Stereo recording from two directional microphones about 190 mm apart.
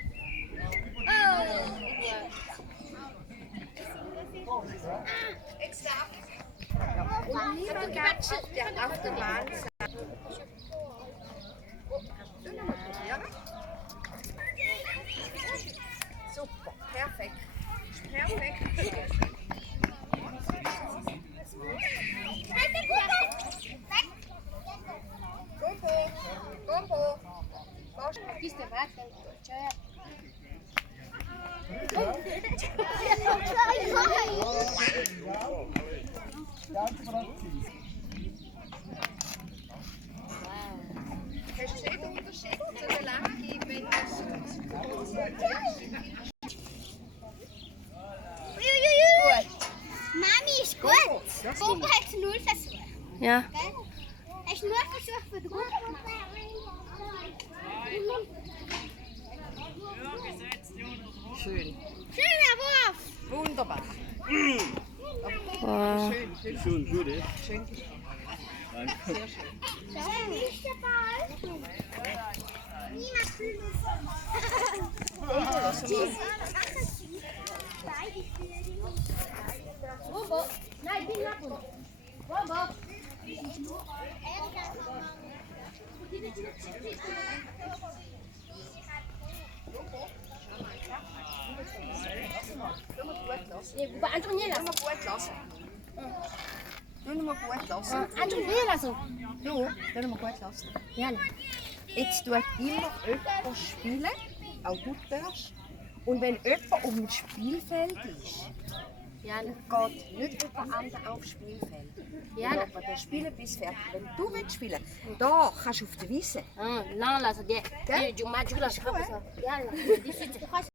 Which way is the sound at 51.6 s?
20° right (ahead or behind).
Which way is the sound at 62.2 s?
60° right (ahead or behind).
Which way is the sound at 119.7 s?
15° right (ahead or behind).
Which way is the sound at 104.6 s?
20° right (ahead or behind).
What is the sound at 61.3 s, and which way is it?
Speech, 50° right (ahead or behind).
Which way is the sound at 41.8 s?
50° right (ahead or behind).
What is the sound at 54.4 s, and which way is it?
Children playing, 30° right (ahead or behind).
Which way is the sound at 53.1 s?
Centre (ahead or behind).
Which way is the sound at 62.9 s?
40° right (ahead or behind).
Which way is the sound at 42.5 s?
35° right (ahead or behind).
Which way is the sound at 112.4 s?
Centre (ahead or behind).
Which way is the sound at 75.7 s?
45° right (ahead or behind).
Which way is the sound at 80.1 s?
25° left (ahead or behind).